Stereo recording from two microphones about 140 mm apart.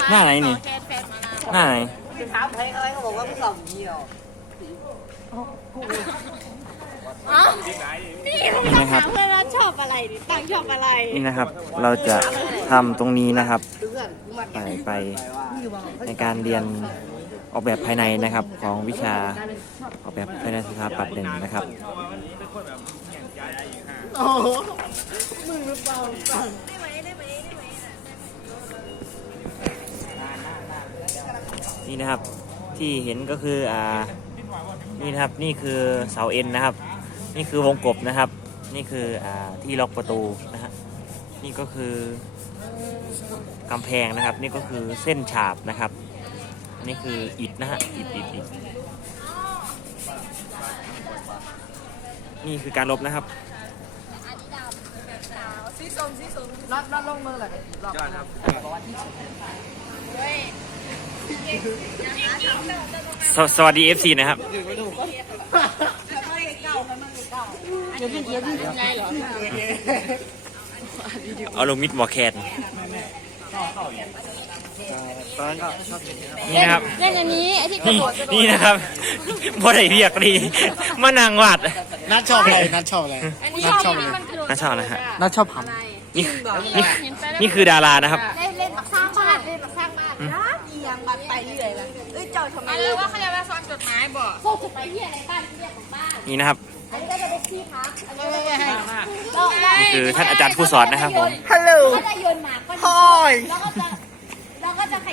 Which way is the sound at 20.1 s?
40° left (ahead or behind).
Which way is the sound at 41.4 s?
35° left (ahead or behind).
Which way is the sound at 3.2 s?
35° left (ahead or behind).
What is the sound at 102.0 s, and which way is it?
Speech, 50° left (ahead or behind).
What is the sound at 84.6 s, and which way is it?
Speech, 20° left (ahead or behind).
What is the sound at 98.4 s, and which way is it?
Speech, 90° left.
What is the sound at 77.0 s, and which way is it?
Speech, 45° right (ahead or behind).